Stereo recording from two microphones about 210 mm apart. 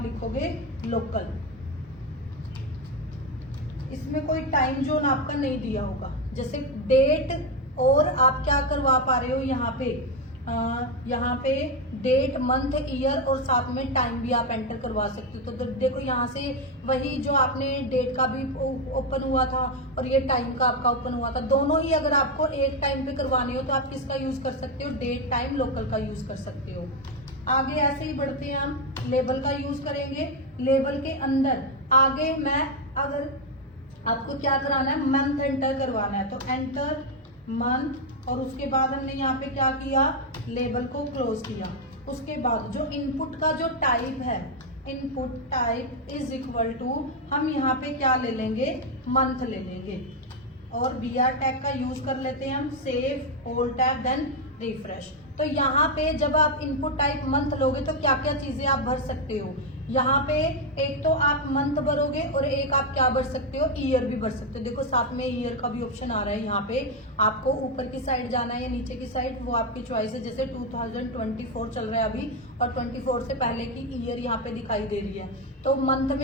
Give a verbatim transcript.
लिखोगे लोकल, इसमें कोई टाइम जोन आपका नहीं दिया होगा। जैसे डेट, और आप क्या करवा पा रहे हो यहाँ पे, आ, यहाँ पे डेट, मंथ, ईयर और साथ में टाइम भी आप एंटर करवा सकते हो। तो देखो यहाँ से वही जो आपने डेट का भी ओपन हुआ था और ये टाइम का आपका ओपन हुआ था, दोनों ही अगर आपको एक टाइम पे करवाने हो तो आप किसका यूज कर सकते हो, डेट, टाइम, लोकल का यूज कर सकते हो। आगे ऐसे ही बढ़ते हैं, हम लेबल का यूज करेंगे। लेबल के अंदर आगे मैं अगर आपको क्या कराना है, मंथ एंटर करवाना है, तो एंटर मंथ, और उसके बाद हमने यहाँ पे क्या किया, लेबल को क्लोज किया। उसके बाद जो इनपुट का जो टाइप है, input type is equal to, हम यहाँ पे क्या ले लेंगे, मंथ ले लेंगे, और बी आर टैग का यूज कर लेते हैं हम, save all tag then refresh. तो यहाँ पे जब आप इनपुट टाइप मंथ लोगे तो क्या क्या चीजें आप भर सकते हो, यहाँ पे एक तो आप मंथ भरोगे और एक आप क्या भर सकते हो, ईयर भी भर सकते हो। देखो साथ में ईयर का भी ऑप्शन आ रहा है, यहाँ पे आपको ऊपर की साइड जाना है या नीचे की साइड, वो आपकी चॉइस है। जैसे टू थाउजेंड ट्वेंटी फोर चल रहा है अभी, और ट्वेंटी फोर से पहले की ईयर यहाँ पे दिखाई दे रही है, तो मंथ में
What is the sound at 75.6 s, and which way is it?
A woman's voice, 30° left (ahead or behind).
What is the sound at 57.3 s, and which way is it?
A woman's voice, 30° left (ahead or behind).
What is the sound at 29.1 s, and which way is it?
A woman's voice, 30° left (ahead or behind).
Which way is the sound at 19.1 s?
30° left (ahead or behind).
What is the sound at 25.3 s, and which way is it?
A woman's voice, 35° left (ahead or behind).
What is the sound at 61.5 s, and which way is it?
A woman's voice, 35° left (ahead or behind).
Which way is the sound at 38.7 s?
30° left (ahead or behind).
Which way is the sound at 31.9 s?
35° left (ahead or behind).